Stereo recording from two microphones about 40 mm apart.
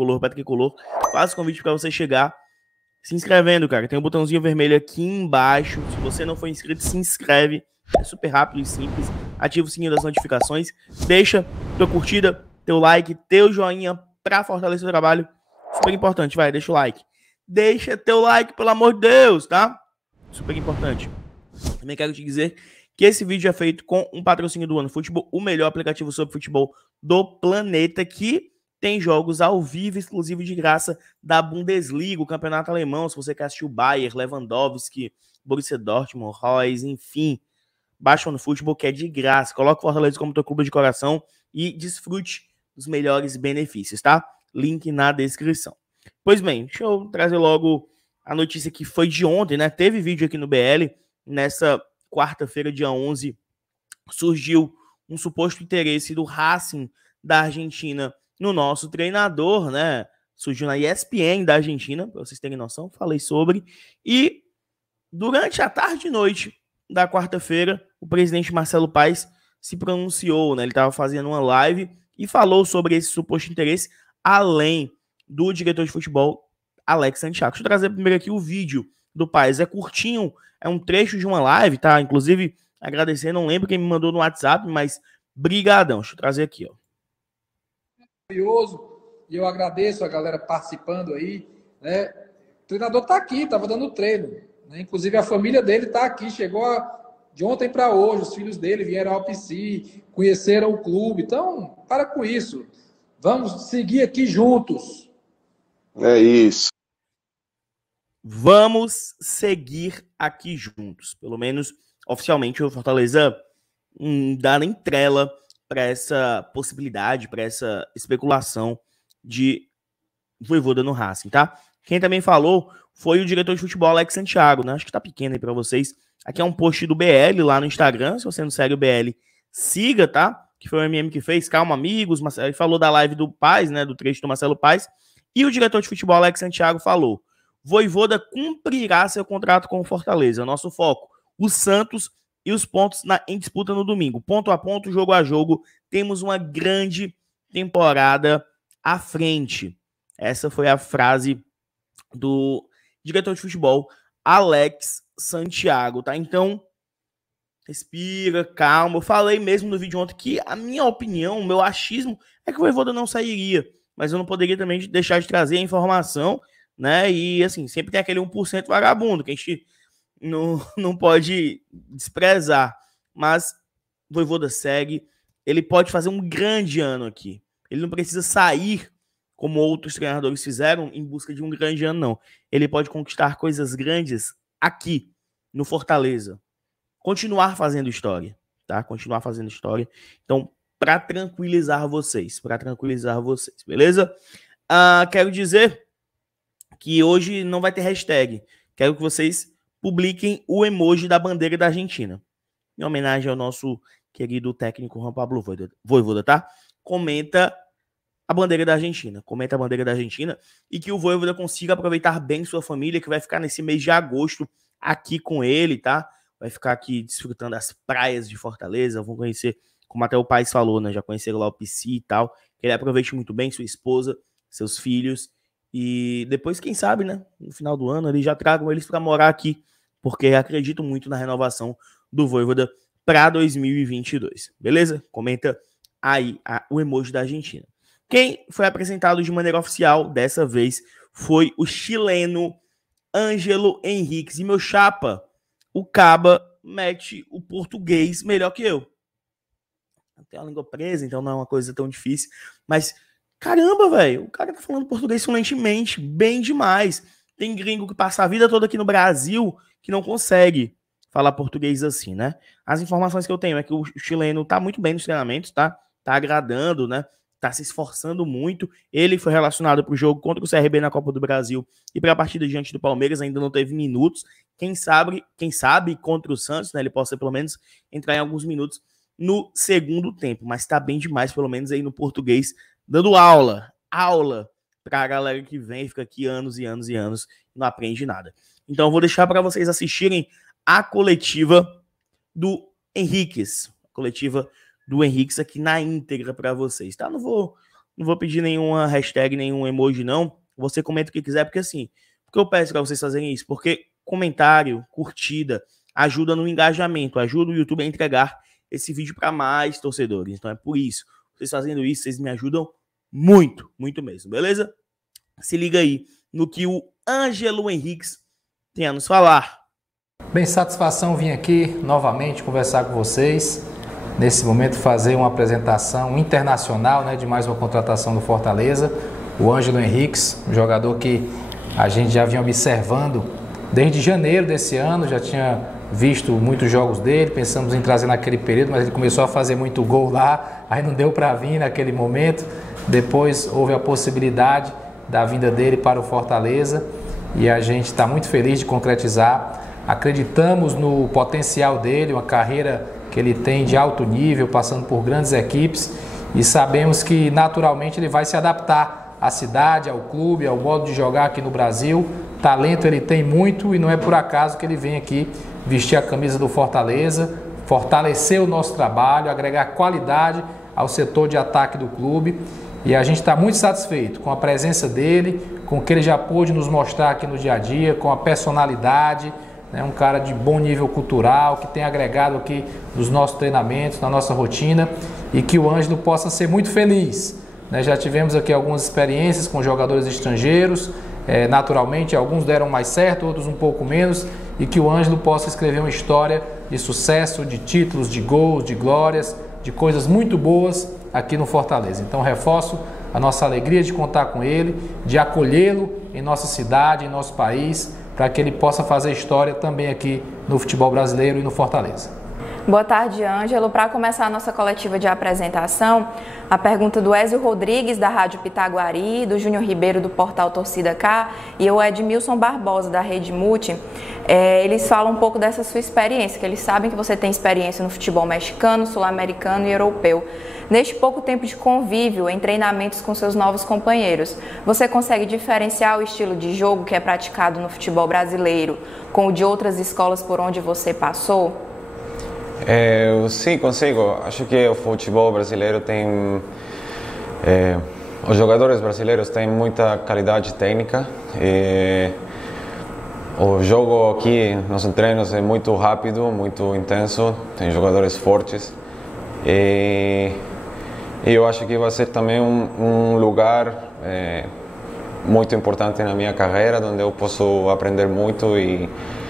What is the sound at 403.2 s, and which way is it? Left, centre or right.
A man's voice, centre.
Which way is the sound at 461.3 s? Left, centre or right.
Centre.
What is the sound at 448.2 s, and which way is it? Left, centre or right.
A man's voice, left.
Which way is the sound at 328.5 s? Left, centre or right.
Centre.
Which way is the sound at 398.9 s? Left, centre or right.
Centre.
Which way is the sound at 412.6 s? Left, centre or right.
Centre.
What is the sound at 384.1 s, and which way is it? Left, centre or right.
A man's voice, centre.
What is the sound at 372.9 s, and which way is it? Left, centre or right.
Speech, centre.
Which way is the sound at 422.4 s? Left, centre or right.
Centre.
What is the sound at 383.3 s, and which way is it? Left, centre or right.
A man's voice, centre.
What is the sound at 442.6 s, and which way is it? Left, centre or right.
A woman's voice, centre.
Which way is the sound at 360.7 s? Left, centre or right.
Centre.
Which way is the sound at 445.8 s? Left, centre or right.
Centre.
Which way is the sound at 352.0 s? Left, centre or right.
Centre.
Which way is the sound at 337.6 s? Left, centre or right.
Right.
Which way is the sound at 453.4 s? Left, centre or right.
Left.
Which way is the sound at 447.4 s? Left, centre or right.
Centre.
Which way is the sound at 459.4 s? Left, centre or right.
Centre.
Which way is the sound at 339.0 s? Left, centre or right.
Centre.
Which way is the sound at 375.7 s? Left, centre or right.
Centre.